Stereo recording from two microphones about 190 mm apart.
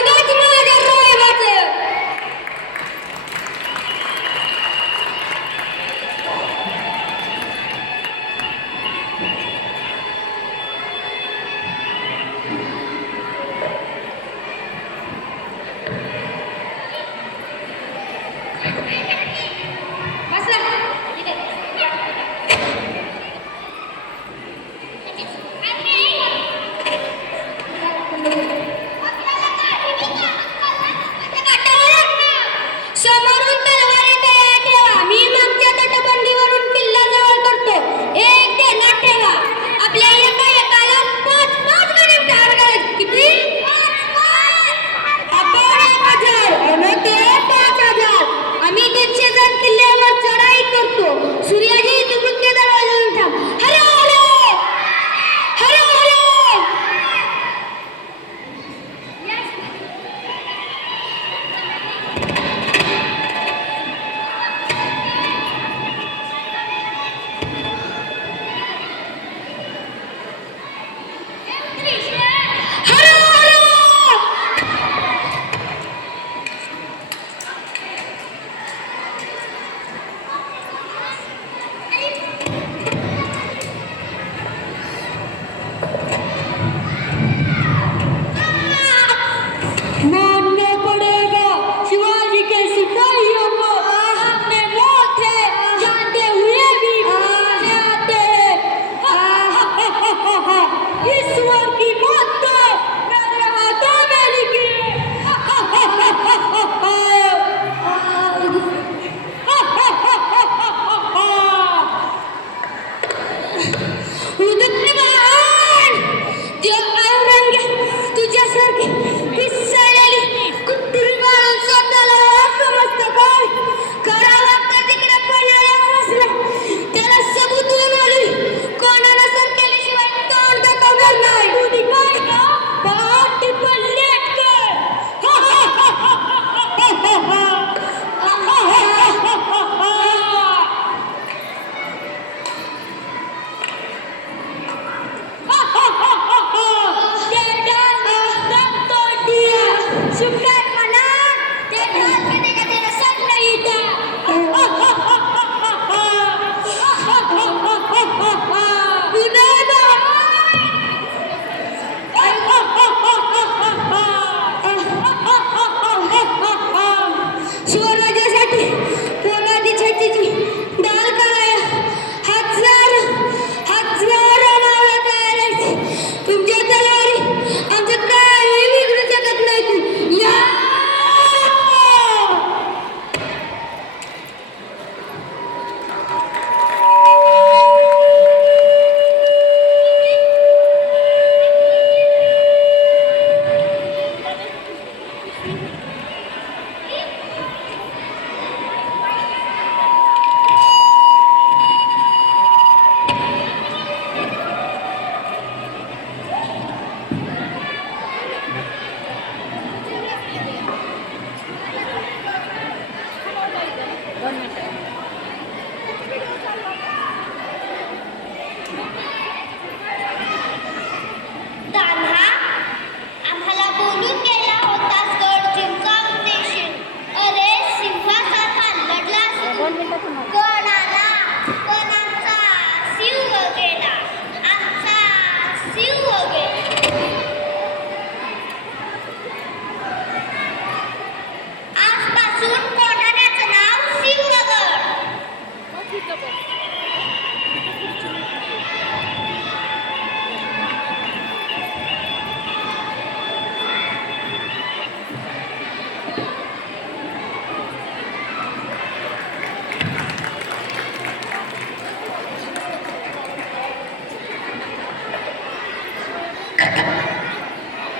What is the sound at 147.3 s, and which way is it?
Music, 30° left (ahead or behind).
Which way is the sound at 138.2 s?
30° left (ahead or behind).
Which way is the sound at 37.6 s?
30° left (ahead or behind).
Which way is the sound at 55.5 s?
40° left (ahead or behind).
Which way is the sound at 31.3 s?
25° left (ahead or behind).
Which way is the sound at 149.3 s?
30° left (ahead or behind).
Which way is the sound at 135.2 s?
30° left (ahead or behind).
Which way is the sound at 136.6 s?
30° left (ahead or behind).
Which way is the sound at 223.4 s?
30° left (ahead or behind).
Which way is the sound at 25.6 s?
30° left (ahead or behind).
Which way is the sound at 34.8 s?
30° left (ahead or behind).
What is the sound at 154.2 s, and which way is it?
Snicker, 30° left (ahead or behind).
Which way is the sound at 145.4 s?
30° left (ahead or behind).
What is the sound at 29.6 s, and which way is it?
Children playing, 30° left (ahead or behind).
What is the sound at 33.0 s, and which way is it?
Female singing, 30° left (ahead or behind).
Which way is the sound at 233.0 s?
35° left (ahead or behind).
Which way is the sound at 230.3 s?
10° left (ahead or behind).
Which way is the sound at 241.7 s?
30° left (ahead or behind).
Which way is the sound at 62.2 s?
35° left (ahead or behind).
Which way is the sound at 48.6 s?
40° left (ahead or behind).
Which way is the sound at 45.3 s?
30° left (ahead or behind).